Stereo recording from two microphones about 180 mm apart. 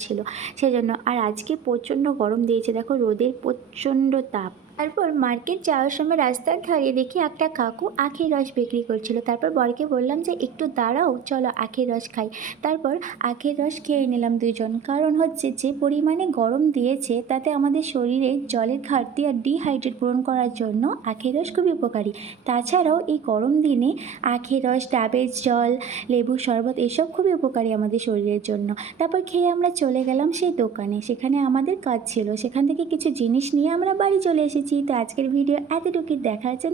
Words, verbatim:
ছিল সেই জন্য। আর আজকে প্রচণ্ড গরম দিয়েছে, দেখো রোদের প্রচণ্ড তাপ। তারপর মার্কেট যাওয়ার সময় রাস্তার ধারে দেখি একটা কাকু আখের রস বিক্রি করছিল। তারপর বরকে বললাম যে একটু দাঁড়াও, চলো আখের রস খাই। তারপর আখের রস খেয়ে নিলাম দুজন। কারণ হচ্ছে যে পরিমাণে গরম দিয়েছে তাতে আমাদের শরীরে জলের ঘাটতি আর ডিহাইড্রেট পূরণ করার জন্য আখের রস খুবই উপকারী। তাছাড়াও এই গরম দিনে আখের রস, ডাবের জল, লেবু শরবত এসব খুবই উপকারী আমাদের শরীরের জন্য। তারপর খেয়ে আমরা চলে গেলাম সেই দোকানে, সেখানে আমাদের কাজ ছিল, সেখান থেকে কিছু জিনিস নিয়ে আমরা বাড়ি চলে এসেছি। তো আজকের ভিডিও এতটুকুই, দেখা যাচ্ছে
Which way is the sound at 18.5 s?
40° right (ahead or behind).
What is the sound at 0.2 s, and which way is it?
A woman's voice, 40° right (ahead or behind).